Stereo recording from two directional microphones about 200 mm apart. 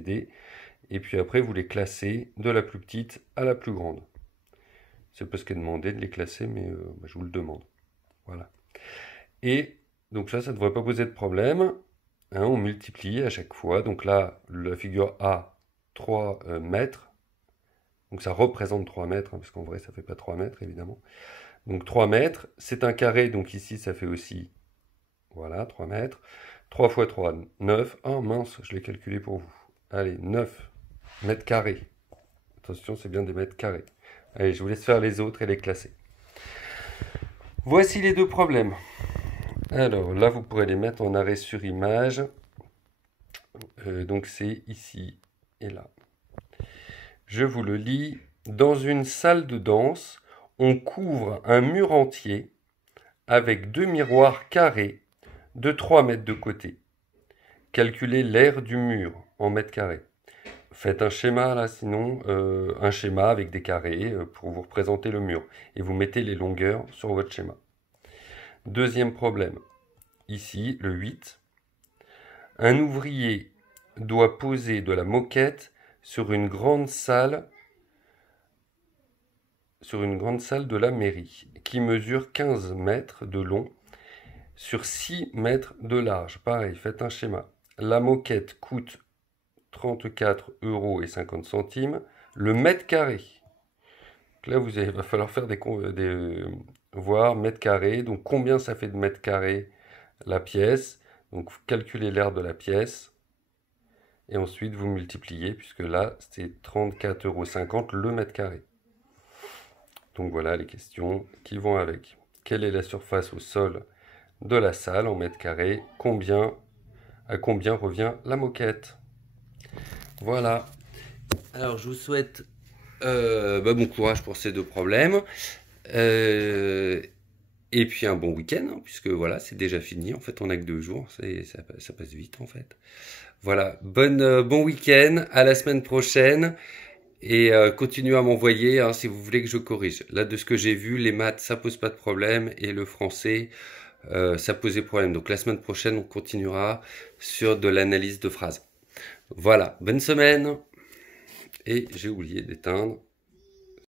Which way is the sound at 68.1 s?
Centre (ahead or behind).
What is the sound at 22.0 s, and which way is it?
Speech, centre (ahead or behind).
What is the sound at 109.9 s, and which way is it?
Speech, centre (ahead or behind).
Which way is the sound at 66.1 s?
Centre (ahead or behind).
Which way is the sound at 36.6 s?
5° left (ahead or behind).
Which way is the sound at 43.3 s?
Centre (ahead or behind).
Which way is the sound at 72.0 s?
Centre (ahead or behind).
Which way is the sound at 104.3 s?
Centre (ahead or behind).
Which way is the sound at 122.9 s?
Centre (ahead or behind).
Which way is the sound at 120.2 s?
Centre (ahead or behind).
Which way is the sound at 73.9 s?
Centre (ahead or behind).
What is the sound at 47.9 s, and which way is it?
Speech, centre (ahead or behind).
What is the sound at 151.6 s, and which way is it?
Speech, centre (ahead or behind).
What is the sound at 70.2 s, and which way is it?
Speech, centre (ahead or behind).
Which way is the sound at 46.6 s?
Centre (ahead or behind).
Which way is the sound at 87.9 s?
Centre (ahead or behind).